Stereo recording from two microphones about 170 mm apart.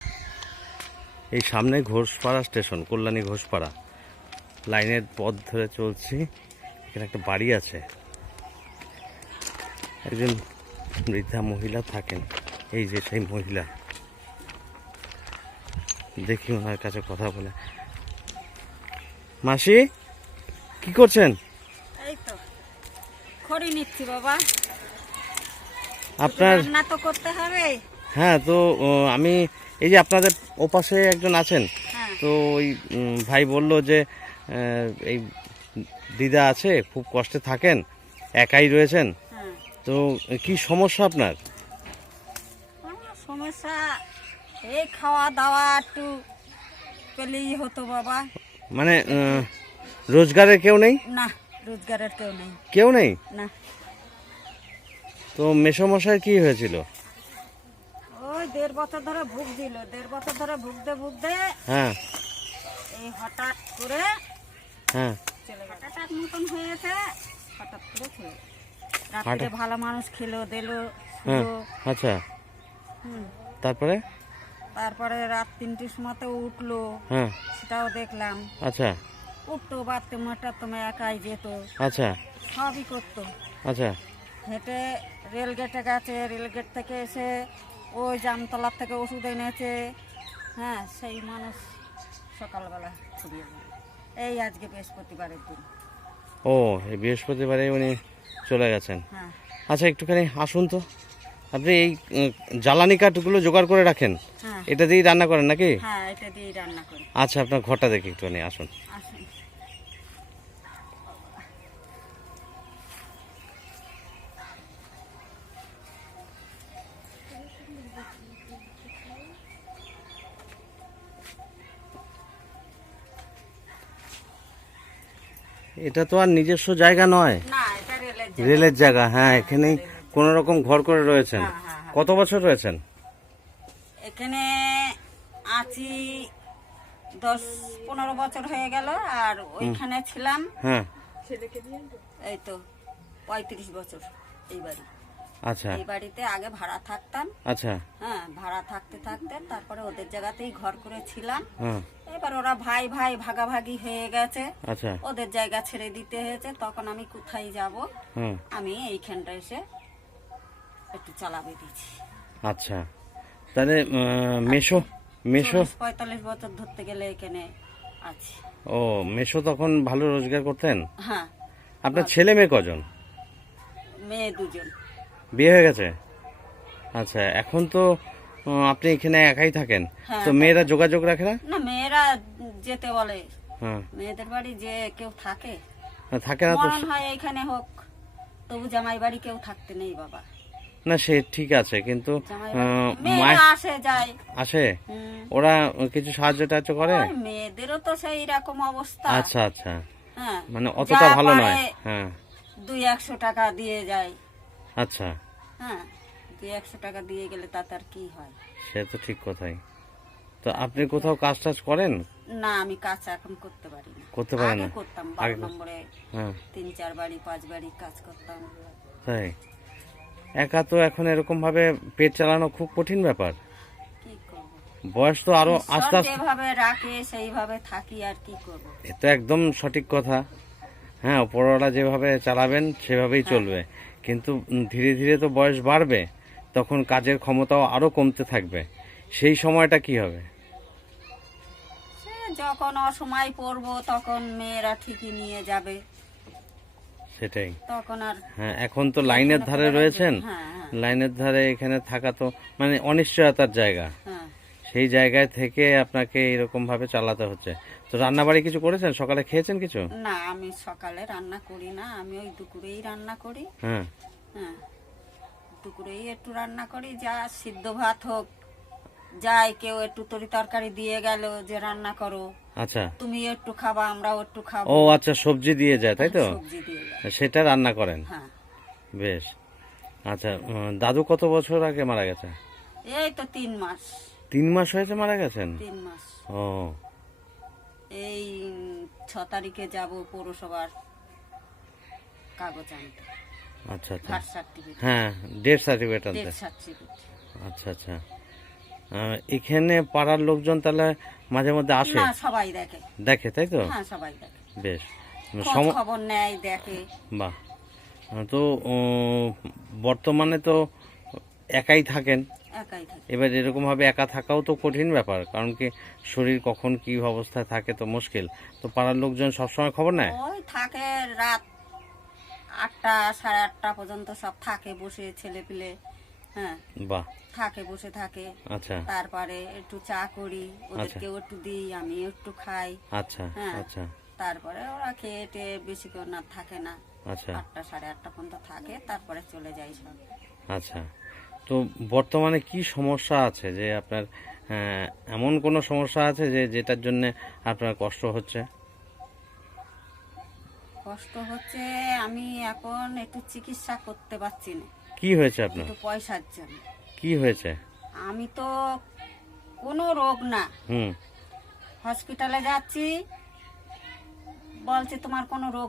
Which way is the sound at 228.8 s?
10° left (ahead or behind).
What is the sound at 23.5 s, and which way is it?
Speech, 5° left (ahead or behind).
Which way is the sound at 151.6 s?
10° left (ahead or behind).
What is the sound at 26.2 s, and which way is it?
Speech, 5° left (ahead or behind).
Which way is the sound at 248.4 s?
10° left (ahead or behind).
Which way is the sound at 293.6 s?
10° left (ahead or behind).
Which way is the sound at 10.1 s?
5° left (ahead or behind).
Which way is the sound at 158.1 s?
10° left (ahead or behind).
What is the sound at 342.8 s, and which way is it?
Speech, 10° left (ahead or behind).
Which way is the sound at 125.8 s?
5° left (ahead or behind).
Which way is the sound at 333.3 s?
Centre (ahead or behind).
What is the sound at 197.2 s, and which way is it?
Speech, centre (ahead or behind).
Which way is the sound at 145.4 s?
10° left (ahead or behind).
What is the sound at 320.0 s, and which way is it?
A woman's voice, 5° left (ahead or behind).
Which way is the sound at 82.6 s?
20° left (ahead or behind).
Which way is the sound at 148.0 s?
Centre (ahead or behind).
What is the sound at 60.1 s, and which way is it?
Speech, 10° right (ahead or behind).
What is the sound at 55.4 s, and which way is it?
Speech, 5° left (ahead or behind).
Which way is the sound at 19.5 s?
10° left (ahead or behind).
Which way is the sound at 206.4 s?
Centre (ahead or behind).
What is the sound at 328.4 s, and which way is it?
Speech, 10° left (ahead or behind).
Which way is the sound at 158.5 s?
Centre (ahead or behind).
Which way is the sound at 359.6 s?
5° left (ahead or behind).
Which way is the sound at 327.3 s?
Centre (ahead or behind).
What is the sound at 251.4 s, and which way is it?
Speech, 10° left (ahead or behind).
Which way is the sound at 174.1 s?
Centre (ahead or behind).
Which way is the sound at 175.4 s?
10° left (ahead or behind).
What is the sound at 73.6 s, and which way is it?
Speech, 10° left (ahead or behind).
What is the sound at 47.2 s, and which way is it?
Speech, 15° left (ahead or behind).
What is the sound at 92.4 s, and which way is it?
Speech, centre (ahead or behind).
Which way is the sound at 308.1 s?
10° left (ahead or behind).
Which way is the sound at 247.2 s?
10° left (ahead or behind).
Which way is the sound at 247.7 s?
Centre (ahead or behind).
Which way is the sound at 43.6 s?
Centre (ahead or behind).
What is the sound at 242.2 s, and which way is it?
Speech, centre (ahead or behind).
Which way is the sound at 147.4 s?
10° left (ahead or behind).